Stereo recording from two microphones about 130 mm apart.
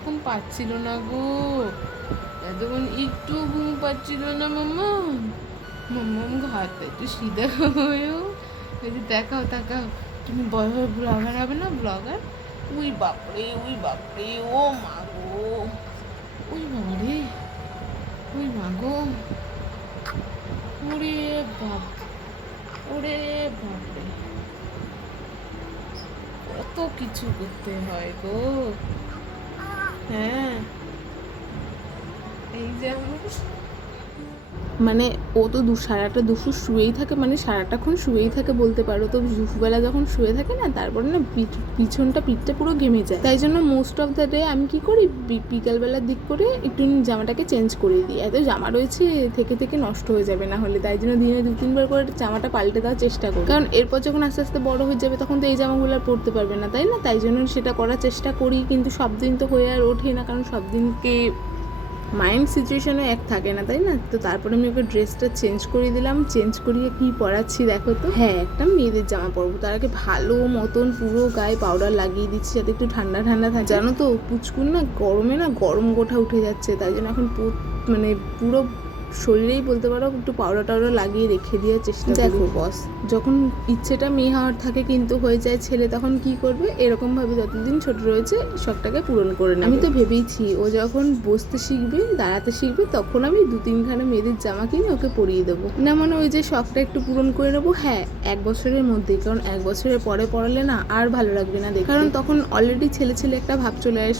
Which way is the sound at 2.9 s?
30° right (ahead or behind).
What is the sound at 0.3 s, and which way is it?
Speech, 35° right (ahead or behind).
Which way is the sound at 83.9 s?
30° right (ahead or behind).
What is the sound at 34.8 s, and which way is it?
A woman's voice, 25° right (ahead or behind).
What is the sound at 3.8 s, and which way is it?
Speech, 30° right (ahead or behind).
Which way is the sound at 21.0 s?
45° right (ahead or behind).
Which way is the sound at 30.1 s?
45° right (ahead or behind).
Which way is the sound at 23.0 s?
50° right (ahead or behind).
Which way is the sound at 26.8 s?
45° right (ahead or behind).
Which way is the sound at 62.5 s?
25° right (ahead or behind).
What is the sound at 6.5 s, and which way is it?
Speech, 30° right (ahead or behind).